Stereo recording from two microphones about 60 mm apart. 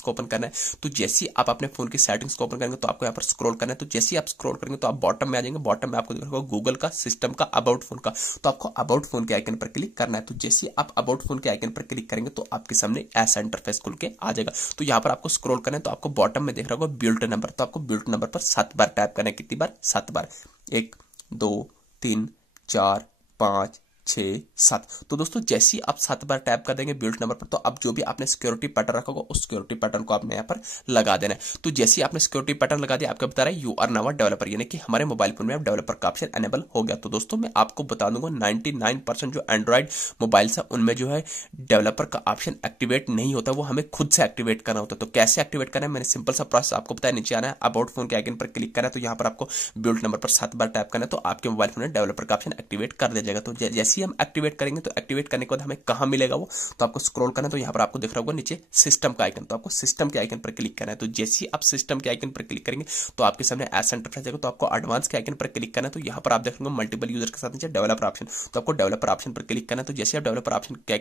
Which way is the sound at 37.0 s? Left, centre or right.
Left.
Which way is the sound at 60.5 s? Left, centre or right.
Left.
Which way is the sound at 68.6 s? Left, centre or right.
Left.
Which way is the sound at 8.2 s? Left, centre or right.
Left.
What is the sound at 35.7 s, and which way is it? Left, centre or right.
Speech, left.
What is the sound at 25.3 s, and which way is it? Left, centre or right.
Speech, left.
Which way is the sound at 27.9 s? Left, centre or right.
Left.